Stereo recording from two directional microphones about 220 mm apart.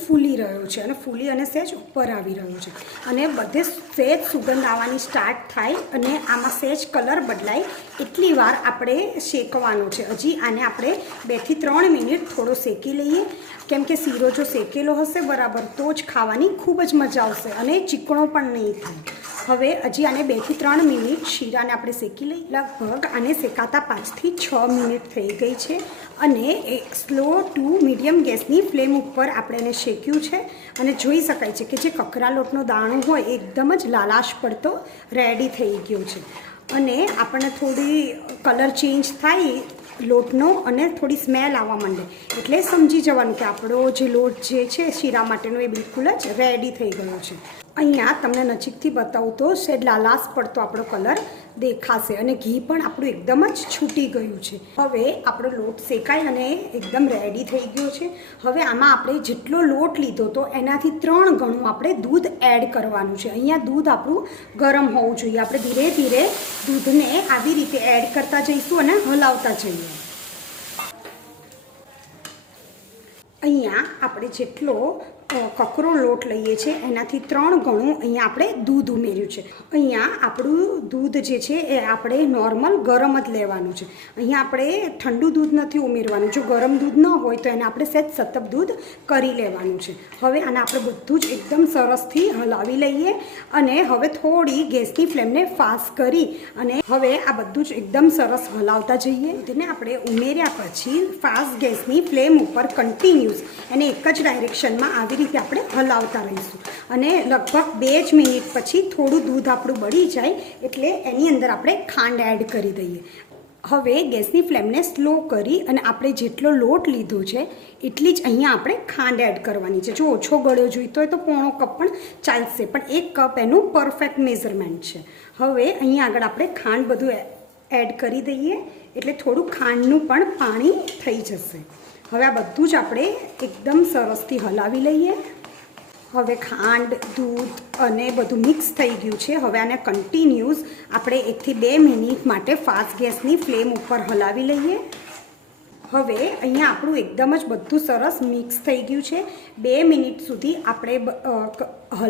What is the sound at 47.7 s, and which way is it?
A woman's voice, 50° left (ahead or behind).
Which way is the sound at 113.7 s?
50° left (ahead or behind).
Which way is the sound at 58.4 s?
50° left (ahead or behind).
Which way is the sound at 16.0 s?
50° left (ahead or behind).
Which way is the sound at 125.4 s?
50° left (ahead or behind).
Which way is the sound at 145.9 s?
50° left (ahead or behind).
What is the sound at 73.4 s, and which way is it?
A woman's voice, 45° left (ahead or behind).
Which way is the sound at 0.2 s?
50° left (ahead or behind).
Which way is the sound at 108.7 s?
45° left (ahead or behind).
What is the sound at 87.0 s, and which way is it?
A woman's voice, 50° left (ahead or behind).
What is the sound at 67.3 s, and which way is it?
A woman's voice, 50° left (ahead or behind).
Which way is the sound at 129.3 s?
45° left (ahead or behind).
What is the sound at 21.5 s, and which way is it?
A woman's voice, 50° left (ahead or behind).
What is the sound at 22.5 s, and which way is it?
Speech, 50° left (ahead or behind).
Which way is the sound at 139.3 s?
45° left (ahead or behind).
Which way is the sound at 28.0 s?
50° left (ahead or behind).